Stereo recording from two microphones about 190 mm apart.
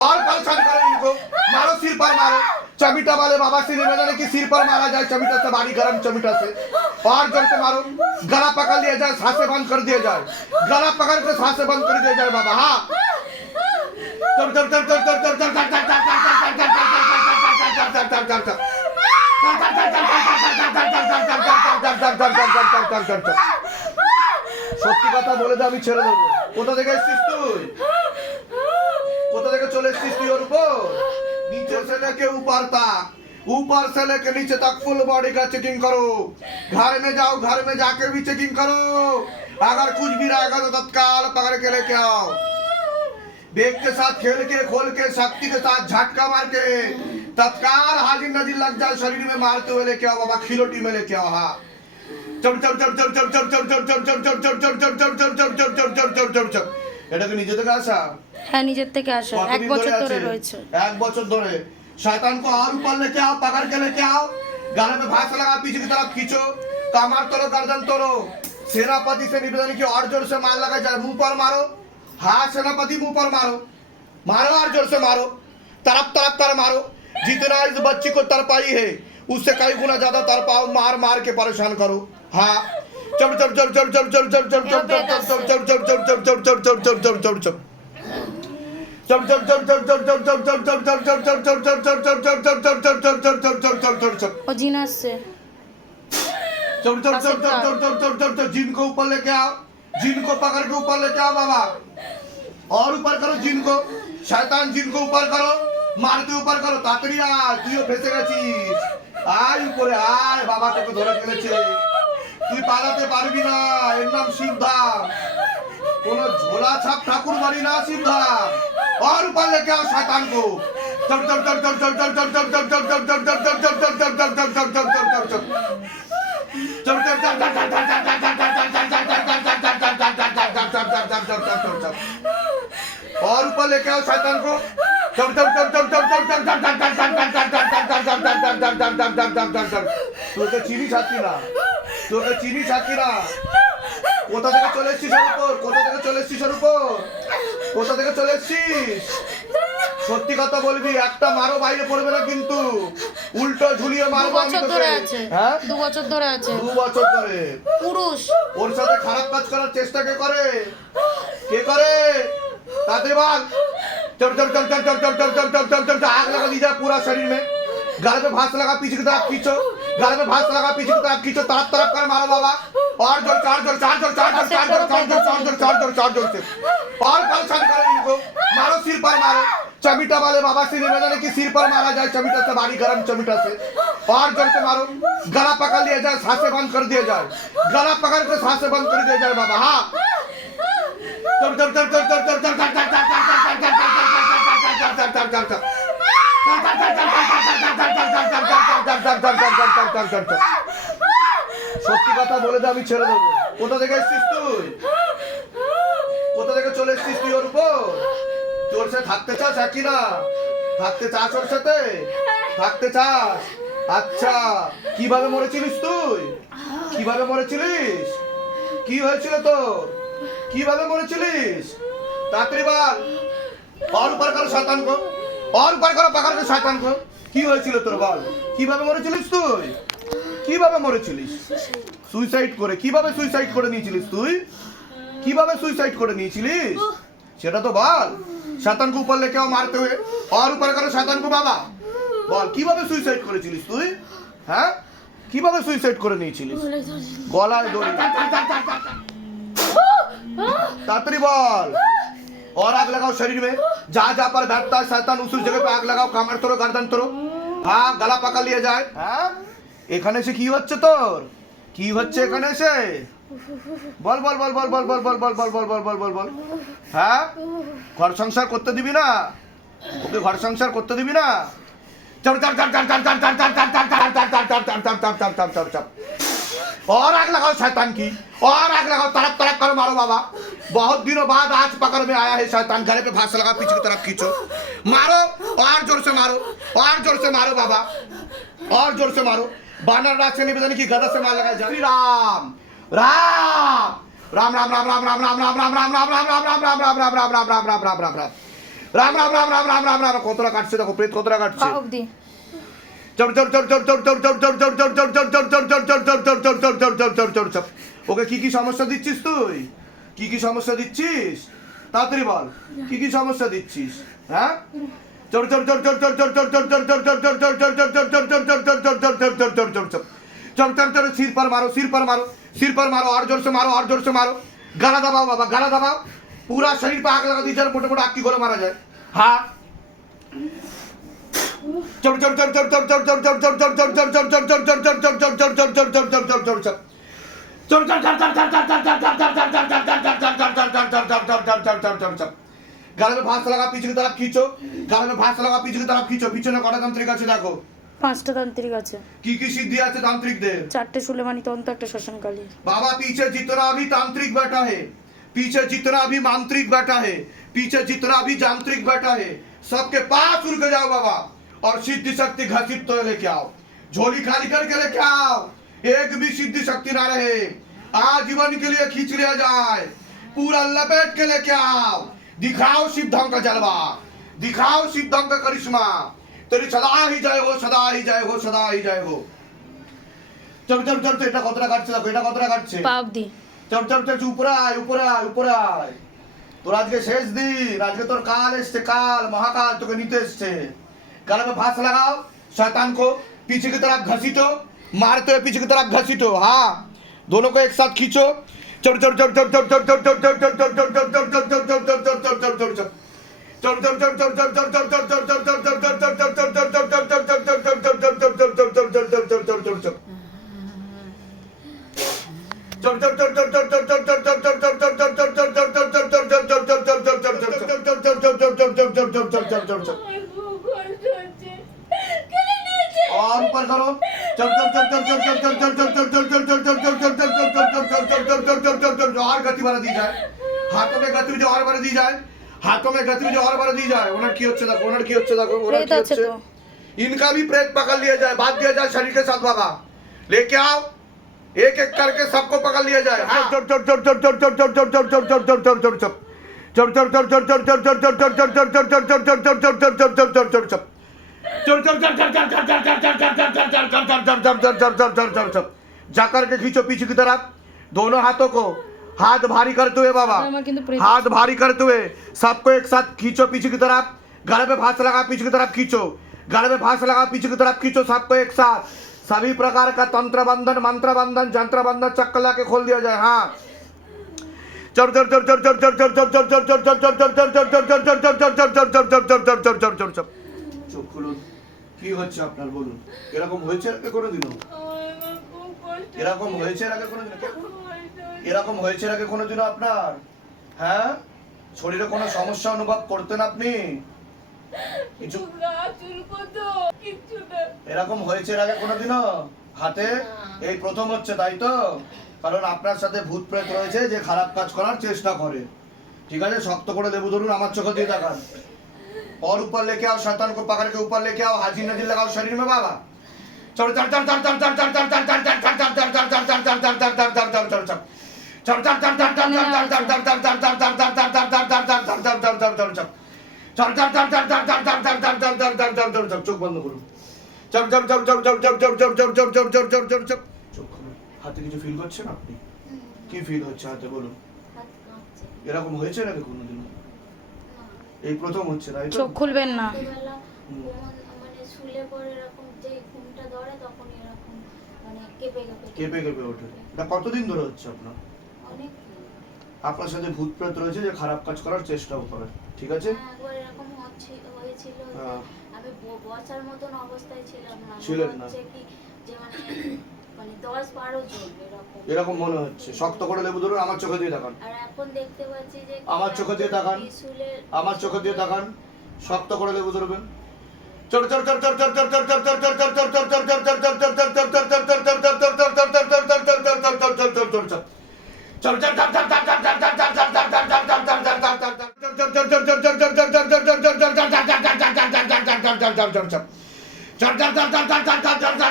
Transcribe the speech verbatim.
और परेशान करो इनको, मारो सिर पर मारो। चमीटा वाले बाबा से निवेदन कि सिर पर मारा जाए चमीटा से, भारी गर्म चमीटा से, और जब से मारो, गला पकड़ लिया जाए, सांसें बंद कर दिया जाए, गला पकड़ के सांसें बंद कर दिया जाए बाबा। हाँ तर तर तर तर तर तर तर तर तर तर तर সত্যি কথা বলে দে, আমি ছেড়ে দেবো। কোথা থেকে এসেছিস তুই? কোথা থেকে চলে এসেছিস তুই ওর উপর? नीचे से लेके ऊपर तक, ऊपर से लेके नीचे तक फुल बॉडी का चेकिंग करो। घर में जाओ, घर में जाकर भी चेकिंग करो। अगर कुछ भी रहेगा तो तत्काल पकड़ के लेके आओ। बेग के साथ खेल के, खोल के, शक्ति के साथ झटका मार के तत्काल हाजिर नजीर लग जाए शरीर में मारते हुए लेके आओ बाबा। खिलोटी में लेके आओ। हाँ चढ़ चढ़ चढ़ चढ़ चढ़ चढ़ चढ़ चढ़ चढ़ चढ़ चढ़ चढ़ चढ़ चढ़ चढ़ चढ़ चढ़ चढ़ चढ़ चढ़ चढ़ चढ़ এটা কি নিজে থেকে আসা? হ্যাঁ নিজে থেকে আসা। এক বছর ধরে রয়েছে। এক বছর ধরে। शैतान को और ऊपर लेके आओ, पकड़ के लेके आओ। गाले में भाषा लगा, पीछे की तरफ खींचो, कमर तोड़ो, गर्दन तोड़ो। सेनापति से निवेदन की और जोर से मार लगा जाए, मुंह पर मारो। हाँ सेनापति मुंह पर मारो, मारो और जोर से मारो, तरफ तरफ कर मारो। जितना इस बच्ची को तरपाई है उससे कई गुना ज्यादा तरपाओ, मार मार के परेशान करो। हाँ चढ़ चढ़ चढ़ चढ़ चढ़ चढ़ चढ़ चढ़ चढ़ चढ़ चढ़ चढ़ चढ़ चढ़ चढ़ चढ़ चढ़ चढ़ चढ़ चढ़ चढ़ चढ़ जिनको ऊपर लेके आओ, जिनको पकड़ के ऊपर लेके आओ बाबा। और ऊपर करो जिनको, शैतान जिनको ऊपर करो, मारते ऊपर करो। तातड़ी आय, তুইও ফেসে গেছিস। আয় উপরে আয়, বাবা তোকে ধরে ফেলেছে, তুই পালাতে পারবি না। এর নাম শিবধাম, কোনো ঝোলা ছাপ ঠাকুর বাড়ি না, শিবধাম। और ऊपर लेके आओ शैतान को। चढ़ चढ़ चढ़ चढ़ चढ़ चढ़ चढ़ चढ़ चढ़ चढ़ चढ़ चढ़ चढ़ चढ़ चढ़ चढ़ चढ़ चढ़ चढ़ चढ़ चढ़ चढ़ चढ़ और ऊपर लेके आओ शैतान को। তোকে চিনি ছাড়ছি না, তোকে চিনি ছাড়ছি না। কোথা থেকে চলে এসছিস ওর উপর? কোথা থেকে চলে এসছিস ওর উপর? কোথা থেকে চলে এসছিস? সত্যি কথা বলবি, একটা মারও বাইরে পড়বে না কিন্তু, উল্টো ঝুলিয়ে মারবো আমি তোকে। হ্যাঁ দু বছর ধরে আছে। দু বছর ধরে পুরুষ। ওর সাথে খারাপ কাজ করার চেষ্টা কে করে? কে করে? ताते भाग, चल चल चल चल चल चल चल चल चल चल चल आग लगा दीजिए पूरा शरीर में, गाल पे भांस लगा पीछे की तरफ खींचो, गाल पे भांस लगा पीछे की तरफ खींचो, तरफ तरफ कर मारो बाबा, और जोर चार जोर चार जोर चार जोर चार जोर चार जोर चार जोर चार जोर चार जोर से और परेशान करो इनको, मारो सिर पर मारो, चमीटा वाले बाबा से निवेदन है कि सिर पर मारा जाए चमीटा से, भारी गर्म चमीटा से, और जोर से मारो, गला पकड़ लिया जाए, सांसें बंद कर दिया जाए, गला पकड़ के सांसें बंद कर दिया जाए बाबा। हाँ चल चल चल चल चल चल चल चल चल चल चल चल সত্যি কথা বলে দে আমি ছেড়ে দেবো। কোথা থেকে এসেছিস তুই? কোথা থেকে চলে এসেছিস তুই ওর উপর? তোর সাথে থাকতে চাস একই না? থাকতে চাস ওর সাথে? থাকতে চাস? আচ্ছা কিভাবে মরেছিলিস তুই? কিভাবে মরেছিলিস? কি হয়েছিল তোর? কিভাবে মরেছিলিস? তাড়াতাড়ি বল। और ऊपर करो शैतान को, और ऊपर करो पकड़ के शैतान को। কি হয়েছিল তোর বল? কিভাবে মরেছিলিস তুই? কিভাবে মরেছিলিস? সুইসাইড করে। কিভাবে সুইসাইড করে নিয়েছিলিস তুই? কিভাবে সুইসাইড করে নিয়েছিলিস সেটা তো বল। শয়তান को ऊपर लेके आओ मारते हुए, और ऊपर करो शैतान को বাবা। বল কিভাবে সুইসাইড করেছিলিস তুই? হ্যাঁ কিভাবে সুইসাইড করে নিয়েছিলিস? গলায় দড়ি। তাড়াতাড়ি বল। और आग लगाओ शरीर में, जहाँ जहाँ पर बैठता है शैतान उस जगह पे आग लगाओ, कमर तोड़ो गर्दन तोड़ो। हाँ गला पकड़ लिया जाए। हाँ এখানে এসে কি হচ্ছে তোর? কি হচ্ছে এখানে এসে? বল বল বল বল বল বল বল বল বল বল বল বল বল বল। হ্যাঁ ঘর সংসার করতে দিবি না? ওকে ঘর সংসার করতে দিবি না? चढ़ चढ़ चढ़ चढ़ चढ़ चढ़ चढ़ चढ़ चढ़ चढ़ चढ़ चढ़ चढ़ चढ़ चढ़ चढ़ चढ़ चढ़ चढ़ और आग लगाओ शैतान की, और आग लगाओ, तड़प तड़प करो मारो बाबा। बहुत दिनों बाद आज पकड़ में आया है शैतान, गले पे फांस लगा पीछे की तरफ खींचो, मारो और जोर से मारो, और जोर से मारो बाबा, और जोर से मारो। बानर राज से निवेदन की गदा से मार लगाया जाए। श्री राम राम राम राम राम राम राम राम राम राम राम राम राम राम राम राम राम राम राम राम राम राम राम राम राम राम राम राम राम राम राम কতটা কাটছে দেখো, প্রেত কতটা কাটছে। চড় চড় চড় চড় চড় চড় চড় চড় চড় চড় চড় চড় চড় চড় চড় চড় চড় চড় চড় চড় চড় চড় চড়। ওকে কি কি সমস্যা দিচ্ছিস তুই? কি কি সমস্যা দিচ্ছিস? তাড়াতাড়ি বল কি কি সমস্যা দিচ্ছিস হ্যাঁ চড় চড় চড় চড় চড় চড় চড় চড় চড় চড় চড় চড় চড় চড় চড় চড় চড় চড় চড় চড় চড় চড় চড় চড় চড় चढ़ चढ़ चढ़ सिर पर मारो सिर पर मारो सिर पर मारो और जोर से मारो और जोर से मारो गला दबाओ बाबा गला दबाओ पूरा शरीर पे आग लगा दीजिए मोटे मोटे आग की गोले मारा जाए हाँ चढ़ चढ़ चढ़ चढ़ चढ़ चढ़ चढ़ चढ़ चढ़ चढ़ चढ़ चढ़ चढ़ चढ़ चढ़ चढ़ चढ़ चढ़ चढ़ चढ़ चढ़ चढ़ चढ़ चढ़ चढ़ गले में भांस लगा पीछे की तरफ खींचो गले में भांस लगा पीछे की तरफ खींचो पीछे में कड़ा तंत्रिक আছে দেখো পাঁচটা তান্ত্রিক আছে কি কি সিদ্ধি আছে তান্ত্রিকদের চারটে সুলেমানি তন্ত্র একটা শ্মশানকালী बाबा पीछे जितना भी तांत्रिक बैठा है पीछे जितना भी मांत्रिक बैठा है पीछे जितना भी यांत्रिक बैठा है सबके पास उड़ जाओ बाबा और सिद्धि शक्ति घसीट तो लेके आओ झोली खाली करके लेके आओ एक भी सिद्धि शक्ति ना रहे आजीवन के लिए खींच लिया जाए पूरा लपेट के लेके आओ दिखाओ सिद्धों का जलवा दिखाओ सिद्धों का करिश्मा तेरी सदा ही जय हो सदा ही जय हो सदा ही जय हो चल चल चल এটা কতটা কাটছে দেখো এটা কতটা কাটছে পাপ দি চল চল চল উপরে আয় উপরে আয় উপরে আয় তোর আজকে শেষ দিন আজকে তোর কাল এসছে কাল মহাকাল তোকে নিতে এসছে गले में फांस लगाओ शैतान को पीछे की तरफ घसीटो मारते हुए पीछे की तरफ घसीटो हाँ दोनों को एक साथ खींचो चढ़ चढ़ चढ़ चढ़ चढ़ चढ़ चढ़ चढ़ चढ़ चढ़ चढ़ चढ़ चढ़ चढ़ चढ़ चढ़ चढ़ चढ़ चढ़ चढ़ चढ़ चढ़ चढ़ चढ़ चढ़ चढ़ चढ़ चढ़ चढ़ चढ़ चढ़ और ऊपर करो चल चल चल चल चल चल चल चल चल चल चल चल चल चल चल चल चल चल चल चल चल और गति बढ़ा दी जाए हाथों में गति जो और बढ़ा दी जाए हाथों में गति जो और बढ़ा दी जाए ओनर की अच्छे देखो ओनर की अच्छे देखो ओनर की अच्छे इनका भी प्रेत पकड़ लिया जाए बांध दिया जाए शरीर के साथ बाबा लेके आओ एक एक करके सबको पकड़ लिया जाए चढ़ चढ़ चढ़ चढ़ चढ़ चढ़ चढ़ चढ़ चढ़ चढ़ चढ़ चढ़ चढ़ चढ़ चढ़ चढ़ चढ़ चढ़ चढ़ चढ़ चढ़ चढ़ चढ़ चढ़ चढ़ चढ़ चढ़ चढ़ चढ़ चढ़ चढ़ चढ़ चढ़ चढ़ चढ़ जाकर के खींचो पीछे की तरफ दोनों हाथों को हाथ भारी करते हुए बाबा हाथ भारी करते हुए सबको एक साथ खींचो पीछे की तरफ गले में फांस लगा पीछे की तरफ खींचो गले में फांस लगा पीछे की तरफ खींचो सबको एक साथ सभी प्रकार का तंत्र बंधन मंत्र बंधन जंत्र बंधन चक्कर लाके खोल दिया जाए हाँ चढ़ चढ़ चढ़ चढ़ चढ़ चढ़ चढ़ चढ़ चढ़ चढ़ चढ़ चढ़ चढ़ चढ़ चढ़ चढ़ चढ़ चढ़ चढ़ चढ़ चढ़ चढ़ चढ़ चढ़ चढ़ चढ़ चढ़ চোখ খুলুন কি হচ্ছে আপনার বলুন এরকম হয়েছে আগে কোনোদিনও এরকম হয়েছে আগে কোনোদিনও এরকম হয়েছে আগে কোনোদিনও আপনার হ্যাঁ শরীরে কোনো সমস্যা অনুভব করতেন আপনি কিছু এরকম হয়েছে আগে কোনোদিনও হাতে এই প্রথম হচ্ছে তাই তো কারণ আপনার সাথে ভূত প্রেত রয়েছে যে খারাপ কাজ করার চেষ্টা করে ঠিক আছে শক্ত করে লেবু ধরুন আমার চোখে দিয়ে তাকান और ऊपर लेके आओ शैतान को पकड़ के ऊपर लेके आओ हाजी नजी लगाओ शरीर में बाबा चढ़ चढ़ चढ़ चढ़ चढ़ चढ़ चढ़ चढ़ चढ़ चढ़ चढ़ चढ़ चढ़ चढ़ चढ़ चढ़ चढ़ चढ़ चढ़ चढ़ चढ़ चढ़ चढ़ चढ़ चढ़ चढ़ चढ़ चढ़ चढ़ चढ़ चोख बंद करो चढ़ चढ़ चढ़ चढ़ चढ़ चढ़ चढ़ चढ़ चढ़ चढ़ चढ़ चढ़ चढ़ चढ़ চোখ খুলুন হাতে কিছু ফিল করছেন আপনি কি ফিল হচ্ছে হাতে বলুন এরকম হয়েছে নাকি কোনোদিন এই প্রথম হচ্ছে তাই তো চোখ খুলবেন না মানে শুলে পরে এরকম যে ঘুমটা ধরে তখন এরকম মানে কেঁপে কেঁপে কেঁপে কেঁপে ওঠে এটা কতদিন ধরে হচ্ছে আপনার অনেক আপনার সাথে ভূত প্রেত রয়েছে যে খারাপ কাজ করার চেষ্টাও করে ঠিক আছে একবার এরকম হচ্ছে হয়েছিল আমি বসার মতন অবস্থায় ছিলাম না ছিলেন না কি যে মানে মানে দশ বারো জন এরকম এরকম মনে হচ্ছে শক্ত করে লেবু ধরুন আমার চোখে দিয়ে তাকান আর এখন দেখতে পাচ্ছি যে আমার চোখে দিয়ে তাকান আমার চোখে দিয়ে তাকান শক্ত করে লেবু ধরবেন চড় চড় চড় চড় চড় চড় চড় চড় চড় চড় চড় চড় চড় চড় চড় চড় চড় চড় চড় চড় চড় চড় চড় চড় চড়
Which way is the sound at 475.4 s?
15° left (ahead or behind).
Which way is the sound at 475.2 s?
5° right (ahead or behind).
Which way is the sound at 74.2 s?
50° left (ahead or behind).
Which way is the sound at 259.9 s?
10° left (ahead or behind).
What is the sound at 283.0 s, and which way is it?
Speech, 55° right (ahead or behind).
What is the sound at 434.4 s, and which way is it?
A man's voice, 45° left (ahead or behind).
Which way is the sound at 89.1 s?
40° left (ahead or behind).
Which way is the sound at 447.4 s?
10° left (ahead or behind).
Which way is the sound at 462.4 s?
Centre (ahead or behind).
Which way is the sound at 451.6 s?
45° left (ahead or behind).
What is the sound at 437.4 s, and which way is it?
A man's voice, 10° left (ahead or behind).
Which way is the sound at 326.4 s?
10° left (ahead or behind).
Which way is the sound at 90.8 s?
20° left (ahead or behind).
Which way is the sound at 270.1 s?
5° left (ahead or behind).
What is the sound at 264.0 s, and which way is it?
Speech, 10° left (ahead or behind).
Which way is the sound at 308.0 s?
5° left (ahead or behind).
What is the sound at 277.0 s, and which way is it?
Speech, 15° right (ahead or behind).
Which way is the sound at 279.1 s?
10° left (ahead or behind).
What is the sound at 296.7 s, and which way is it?
Speech, 15° left (ahead or behind).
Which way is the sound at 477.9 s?
5° left (ahead or behind).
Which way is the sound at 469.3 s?
15° left (ahead or behind).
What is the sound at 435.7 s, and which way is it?
A man's voice, 5° left (ahead or behind).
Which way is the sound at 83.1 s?
40° left (ahead or behind).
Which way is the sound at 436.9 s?
30° left (ahead or behind).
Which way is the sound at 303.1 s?
5° left (ahead or behind).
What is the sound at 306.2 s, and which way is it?
Speech, 5° left (ahead or behind).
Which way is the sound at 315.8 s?
10° left (ahead or behind).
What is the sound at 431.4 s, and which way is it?
A man's voice, 50° left (ahead or behind).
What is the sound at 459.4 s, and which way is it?
A man's voice, 5° left (ahead or behind).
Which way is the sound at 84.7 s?
5° right (ahead or behind).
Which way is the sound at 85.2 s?
40° left (ahead or behind).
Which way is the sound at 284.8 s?
65° right (ahead or behind).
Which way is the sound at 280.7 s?
5° left (ahead or behind).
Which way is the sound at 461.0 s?
10° right (ahead or behind).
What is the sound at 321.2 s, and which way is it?
Speech, 10° left (ahead or behind).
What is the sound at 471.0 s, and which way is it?
Speech, 10° left (ahead or behind).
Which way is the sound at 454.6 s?
20° left (ahead or behind).